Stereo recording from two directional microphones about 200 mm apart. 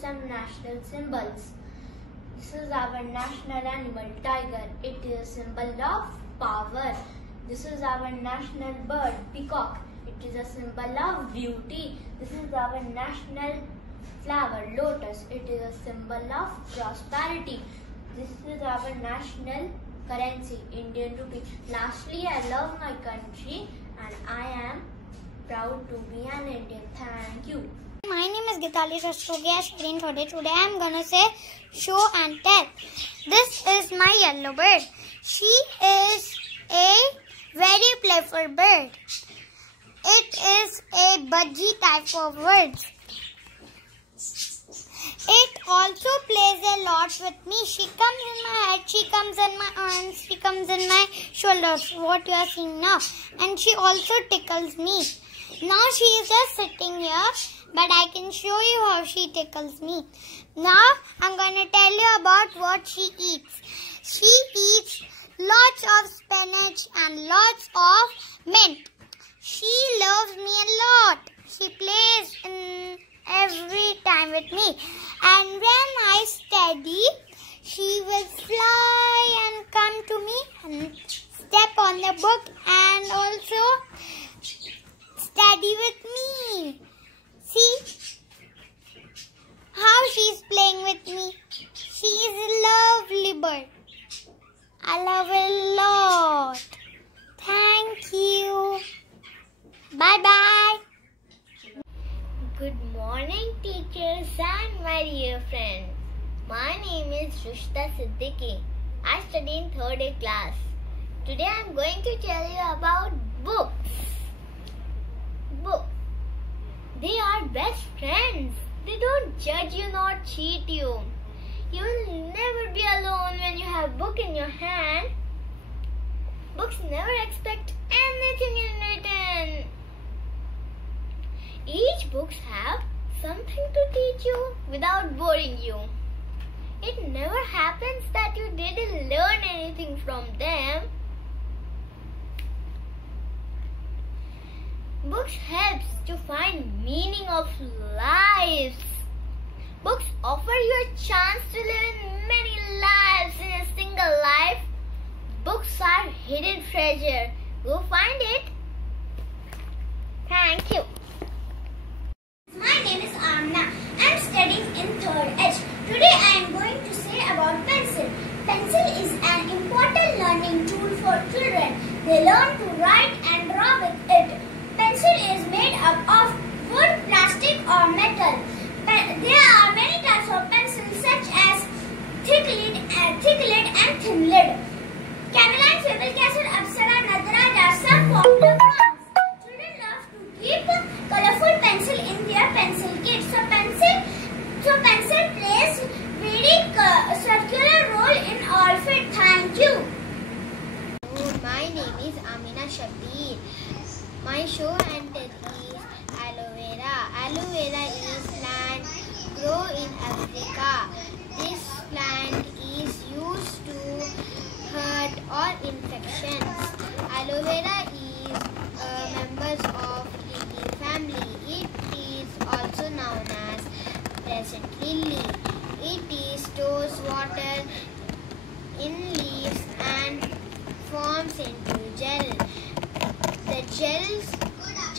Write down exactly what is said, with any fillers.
Some national symbols. This is our national animal, tiger. It is a symbol of power. This is our national bird, peacock. It is a symbol of beauty. This is our national flower, lotus. It is a symbol of prosperity. This is our national currency, Indian rupee. Lastly, I love my country and I am proud to be an Indian. Thank you. My name is Gitali Rastogia Shirin Thode. Today I am gonna say show and tell. This is my yellow bird. She is a very playful bird. It is a budgie type of bird. It also plays a lot with me. She comes in my head, she comes in my arms, she comes in my shoulders, what you are seeing now. And she also tickles me. Now she is just sitting here, but I can show you how she tickles me. Now I'm going to tell you about what she eats. She eats lots of spinach and lots of mint. She loves me a lot. She plays in every time with me. And when I study, she will fly and come to me and step on the book and also study with me. See how she's playing with me. She is a lovely bird. I love her a lot. Thank you. Bye-bye. Good morning, teachers and my dear friends. My name is Rushta Siddiqui. I study in third A class. Today I am going to tell you about books. Books. They are best friends. They don't judge you nor cheat you. You will never be alone when you have a book in your hand. Books never expect anything in return. Each book have something to teach you without boring you. It never happens that you didn't learn anything from them. Books helps to find meaning of lives. Books offer you a chance to live in many lives in a single life. Books are hidden treasure. Go find it. Thank you. My name is Amna. I am studying in third H. Today I am going to say about pencil. Pencil is an important learning tool for children. They learn to write and draw with it. Pencil is made up of wood, plastic or metal. There are many types of pencils such as thick lid, uh, thick lid and thin lid. Cameline, Faber-Castell, Apsara, Nataraj are some popular brands. Children love to keep colorful pencil in their pencil kit. So pencil, so pencil plays very uh, circular role in all fit. Thank you. Oh, my name is Amina Shabir. My show and tell is aloe vera. Aloe vera is plant grow in Africa. This plant is used to hurt or infections. Aloe vera is uh, members of lily family. It is also known as crescent lily. It is stores water in leaves and forms into gel. The gels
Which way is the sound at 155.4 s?
20° right (ahead or behind).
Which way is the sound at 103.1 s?
25° right (ahead or behind).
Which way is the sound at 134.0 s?
25° right (ahead or behind).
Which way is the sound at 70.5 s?
15° left (ahead or behind).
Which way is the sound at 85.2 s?
10° left (ahead or behind).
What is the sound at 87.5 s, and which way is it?
A child's voice, 10° left (ahead or behind).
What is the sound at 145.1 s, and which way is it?
A child's voice, 20° right (ahead or behind).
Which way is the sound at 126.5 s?
25° right (ahead or behind).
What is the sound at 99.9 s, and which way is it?
Child singing, 20° left (ahead or behind).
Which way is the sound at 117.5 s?
25° right (ahead or behind).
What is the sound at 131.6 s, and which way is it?
A child's voice, 25° right (ahead or behind).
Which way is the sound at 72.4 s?
20° left (ahead or behind).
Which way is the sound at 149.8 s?
25° right (ahead or behind).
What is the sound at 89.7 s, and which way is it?
Child singing, 15° left (ahead or behind).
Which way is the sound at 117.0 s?
25° right (ahead or behind).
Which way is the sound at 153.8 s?
25° right (ahead or behind).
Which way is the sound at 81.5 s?
15° left (ahead or behind).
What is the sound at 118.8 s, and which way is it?
A woman's voice, 25° right (ahead or behind).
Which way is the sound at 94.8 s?
20° left (ahead or behind).